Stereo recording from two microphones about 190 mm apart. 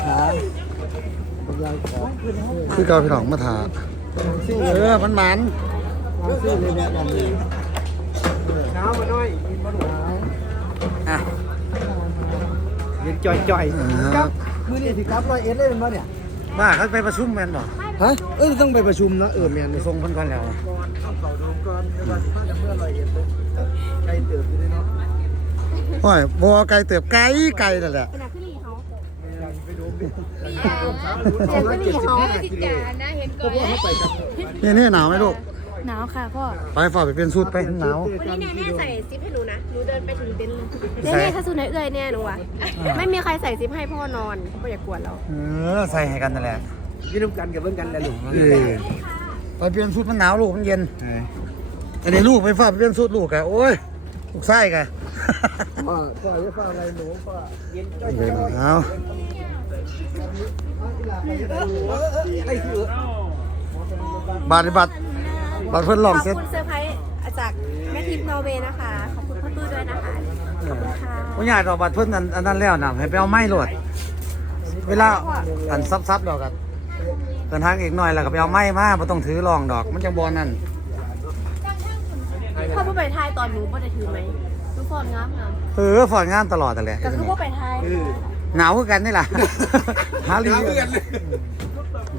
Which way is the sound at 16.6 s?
Centre (ahead or behind).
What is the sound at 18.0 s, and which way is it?
Speech, 25° left (ahead or behind).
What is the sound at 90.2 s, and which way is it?
Speech, 5° right (ahead or behind).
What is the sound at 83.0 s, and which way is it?
Speech, 5° right (ahead or behind).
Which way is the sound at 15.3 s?
15° left (ahead or behind).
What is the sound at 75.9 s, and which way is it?
Speech, 20° right (ahead or behind).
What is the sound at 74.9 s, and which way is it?
Speech, centre (ahead or behind).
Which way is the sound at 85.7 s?
15° right (ahead or behind).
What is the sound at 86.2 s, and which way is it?
Speech, centre (ahead or behind).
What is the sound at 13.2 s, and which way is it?
Speech, 10° right (ahead or behind).